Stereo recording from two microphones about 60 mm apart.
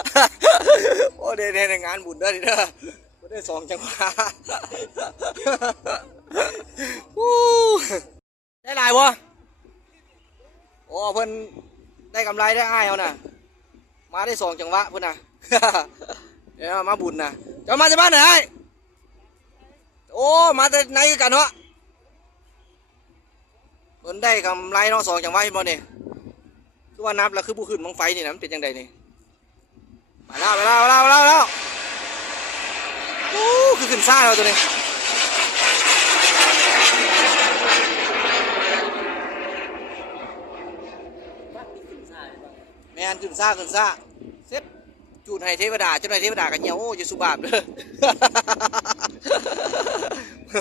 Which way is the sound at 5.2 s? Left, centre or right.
Left.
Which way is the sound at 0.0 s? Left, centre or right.
Right.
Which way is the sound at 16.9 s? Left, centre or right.
Left.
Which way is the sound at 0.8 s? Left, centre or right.
Right.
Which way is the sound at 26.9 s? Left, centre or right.
Left.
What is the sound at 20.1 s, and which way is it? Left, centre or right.
A man's voice, left.